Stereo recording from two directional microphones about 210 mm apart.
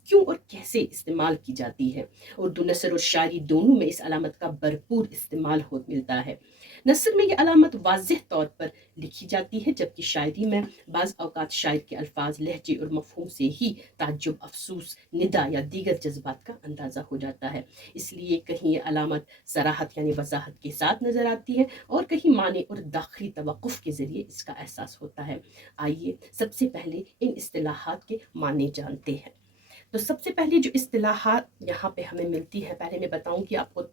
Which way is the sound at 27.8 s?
55° right (ahead or behind).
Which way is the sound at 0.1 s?
55° right (ahead or behind).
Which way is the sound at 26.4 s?
55° right (ahead or behind).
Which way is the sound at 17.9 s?
55° right (ahead or behind).